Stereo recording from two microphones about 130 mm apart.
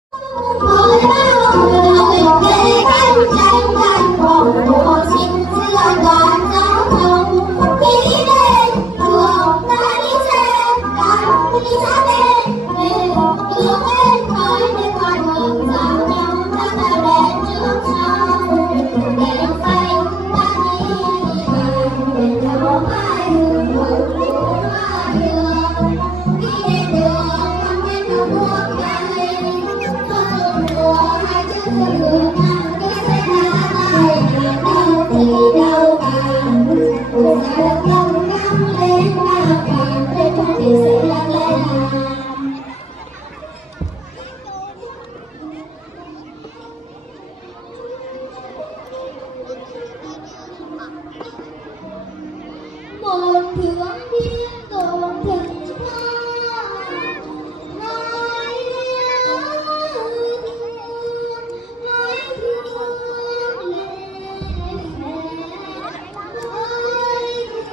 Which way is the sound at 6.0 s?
30° left (ahead or behind).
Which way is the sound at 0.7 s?
30° left (ahead or behind).